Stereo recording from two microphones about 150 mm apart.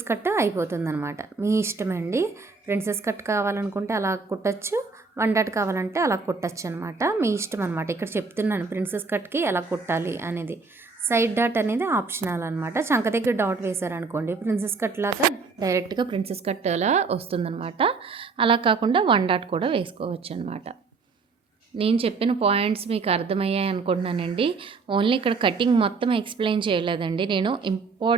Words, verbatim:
Cut అయిపోతుంది అనమాట. మీ ఇష్టమండి. ప్రిన్సెస్ కట్ కావాలనుకుంటే అలా కుట్టచ్చు, వన్ డాట్ కావాలంటే అలా కుట్టచ్చు అనమాట. మీ ఇష్టం అనమాట. ఇక్కడ చెప్తున్నాను ప్రిన్సెస్ కట్కి ఎలా కుట్టాలి అనేది. సైడ్ డాట్ అనేది ఆప్షనల్ అనమాట. చంక దగ్గర డాట్ వేసారనుకోండి ప్రిన్సెస్ కట్ లాగా డైరెక్ట్గా ప్రిన్సెస్ కట్ అలా వస్తుందన్నమాట. అలా కాకుండా వన్ డాట్ కూడా వేసుకోవచ్చు అనమాట. నేను చెప్పిన పాయింట్స్ మీకు అర్థమయ్యాయి అనుకుంటున్నానండి. ఓన్లీ ఇక్కడ కటింగ్ మొత్తం ఎక్స్ప్లెయిన్ చేయలేదండి నేను. ఇంపార్టెంట్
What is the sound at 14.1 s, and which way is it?
A woman's voice, 15° right (ahead or behind).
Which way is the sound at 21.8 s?
40° right (ahead or behind).